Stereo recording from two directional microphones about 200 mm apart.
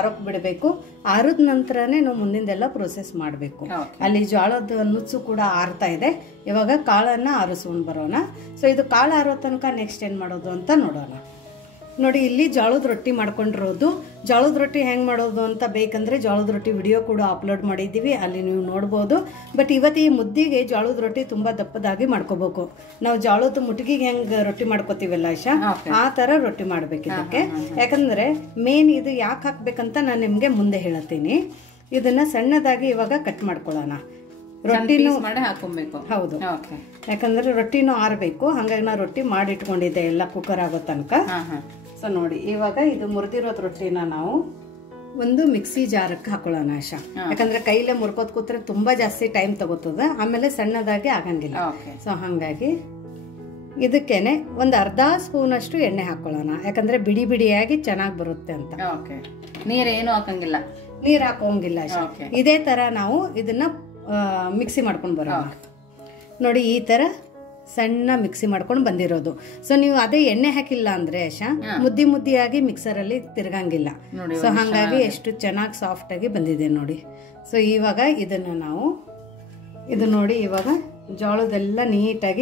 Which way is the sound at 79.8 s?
30° left (ahead or behind).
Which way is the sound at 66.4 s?
40° left (ahead or behind).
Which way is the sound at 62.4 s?
45° left (ahead or behind).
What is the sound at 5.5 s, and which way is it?
Speech, 45° left (ahead or behind).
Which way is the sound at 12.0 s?
40° left (ahead or behind).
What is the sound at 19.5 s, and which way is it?
A woman's voice, 40° left (ahead or behind).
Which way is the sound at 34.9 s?
15° left (ahead or behind).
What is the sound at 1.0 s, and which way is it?
A woman's voice, 40° left (ahead or behind).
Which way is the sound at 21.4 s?
40° left (ahead or behind).